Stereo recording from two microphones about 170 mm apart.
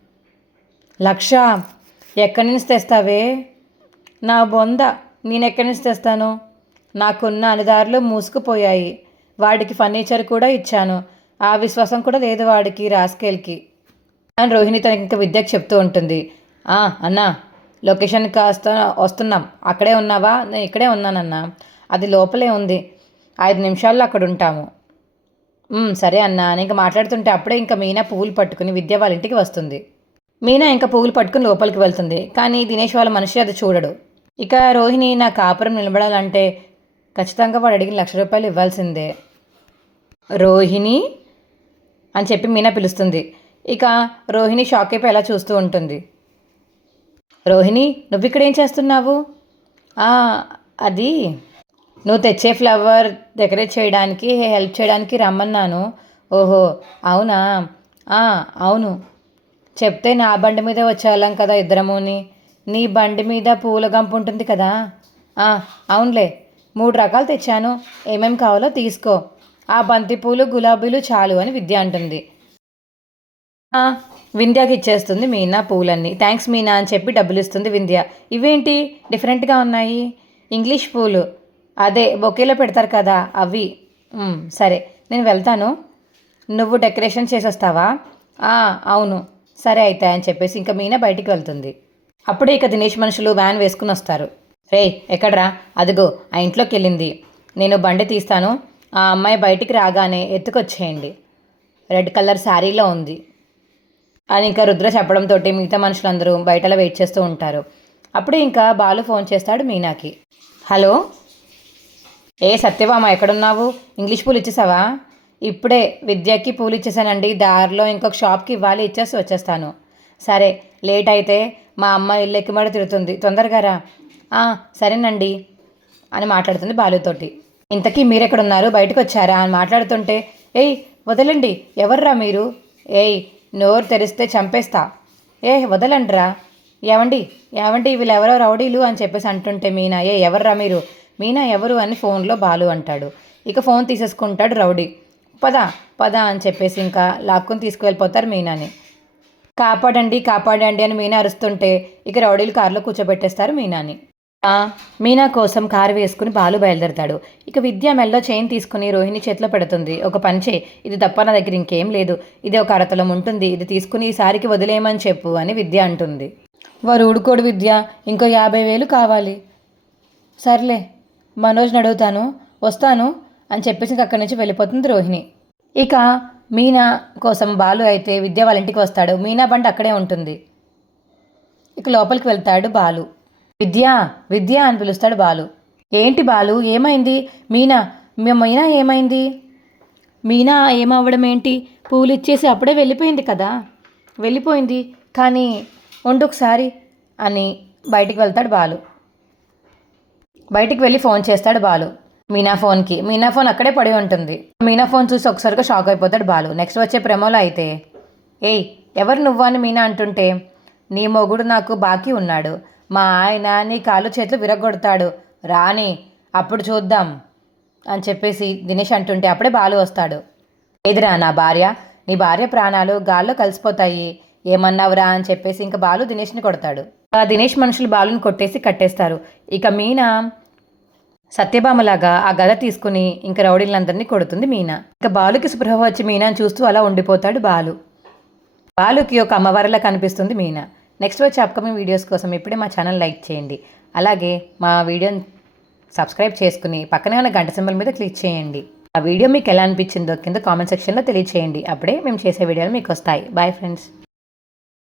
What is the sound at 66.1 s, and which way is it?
Speech, 45° left (ahead or behind).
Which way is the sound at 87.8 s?
35° left (ahead or behind).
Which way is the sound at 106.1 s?
45° left (ahead or behind).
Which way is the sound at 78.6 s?
10° left (ahead or behind).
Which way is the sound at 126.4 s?
40° left (ahead or behind).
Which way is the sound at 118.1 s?
20° left (ahead or behind).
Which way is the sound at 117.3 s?
45° left (ahead or behind).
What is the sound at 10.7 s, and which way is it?
Speech, 20° left (ahead or behind).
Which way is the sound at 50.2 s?
40° left (ahead or behind).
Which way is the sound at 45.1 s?
40° left (ahead or behind).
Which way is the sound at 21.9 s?
45° left (ahead or behind).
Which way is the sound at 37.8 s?
50° left (ahead or behind).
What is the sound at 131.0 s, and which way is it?
Speech, 15° left (ahead or behind).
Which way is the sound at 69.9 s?
45° left (ahead or behind).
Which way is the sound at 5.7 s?
40° left (ahead or behind).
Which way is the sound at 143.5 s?
40° left (ahead or behind).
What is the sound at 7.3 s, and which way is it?
Speech, 20° left (ahead or behind).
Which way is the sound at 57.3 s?
45° left (ahead or behind).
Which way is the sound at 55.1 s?
45° left (ahead or behind).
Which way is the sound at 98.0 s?
35° left (ahead or behind).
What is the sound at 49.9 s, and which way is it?
Speech, 15° left (ahead or behind).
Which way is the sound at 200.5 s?
15° left (ahead or behind).